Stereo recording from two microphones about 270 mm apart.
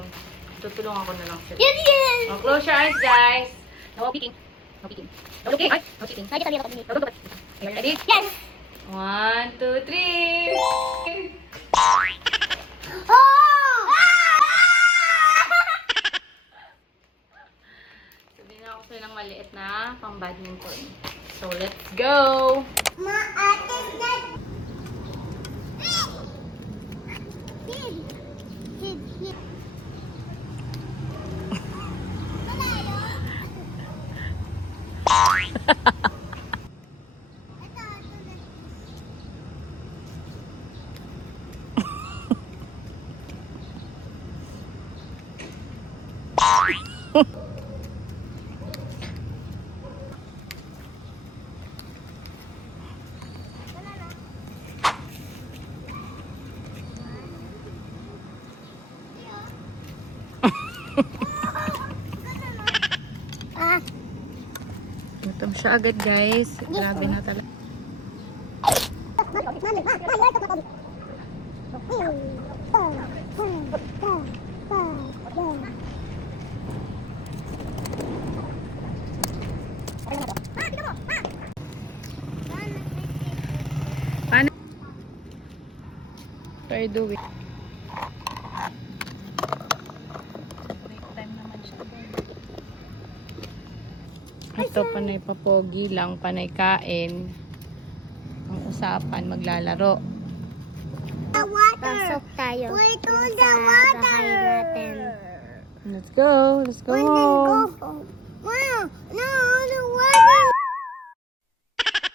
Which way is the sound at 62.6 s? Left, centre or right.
Centre.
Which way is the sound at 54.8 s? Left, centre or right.
Centre.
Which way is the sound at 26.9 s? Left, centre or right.
Centre.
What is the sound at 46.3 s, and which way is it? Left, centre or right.
Boing, centre.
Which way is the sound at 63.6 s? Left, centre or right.
Centre.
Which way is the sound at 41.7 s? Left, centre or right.
Centre.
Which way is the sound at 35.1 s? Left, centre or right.
Centre.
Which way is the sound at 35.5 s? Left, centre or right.
Centre.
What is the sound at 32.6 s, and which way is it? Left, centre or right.
Children playing, centre.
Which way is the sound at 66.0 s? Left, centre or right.
Centre.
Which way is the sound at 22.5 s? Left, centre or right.
Centre.